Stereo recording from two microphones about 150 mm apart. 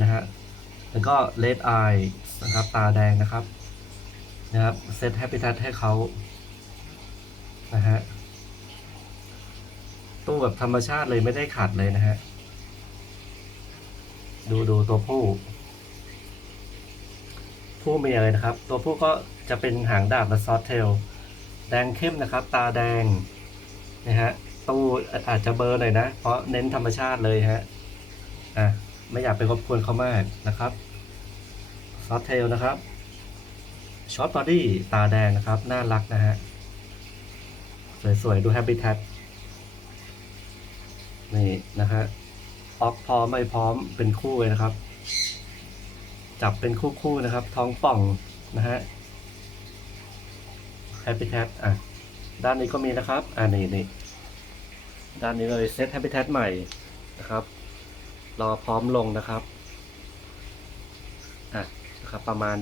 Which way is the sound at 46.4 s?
10° left (ahead or behind).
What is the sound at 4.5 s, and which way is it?
Speech, 5° left (ahead or behind).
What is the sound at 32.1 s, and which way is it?
Speech, 5° left (ahead or behind).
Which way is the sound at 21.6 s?
5° left (ahead or behind).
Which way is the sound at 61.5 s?
5° left (ahead or behind).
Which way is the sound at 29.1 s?
5° left (ahead or behind).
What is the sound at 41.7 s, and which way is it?
Speech, 15° left (ahead or behind).